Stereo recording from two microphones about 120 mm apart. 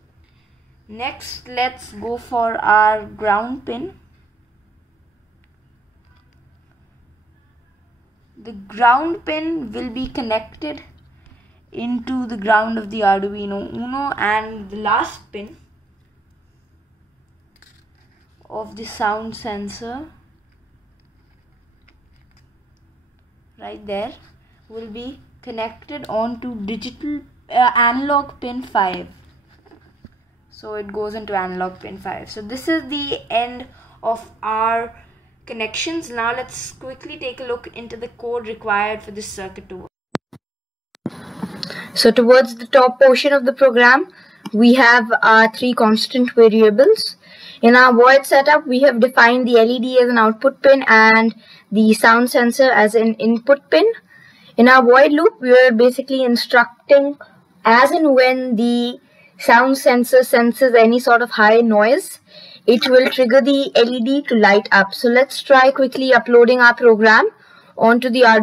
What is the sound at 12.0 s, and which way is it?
Speech, 15° left (ahead or behind).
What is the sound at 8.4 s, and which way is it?
A woman's voice, 20° left (ahead or behind).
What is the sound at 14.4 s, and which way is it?
A woman's voice, 10° right (ahead or behind).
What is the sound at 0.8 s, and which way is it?
Speech, 20° left (ahead or behind).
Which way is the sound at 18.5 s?
20° left (ahead or behind).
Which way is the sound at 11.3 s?
10° left (ahead or behind).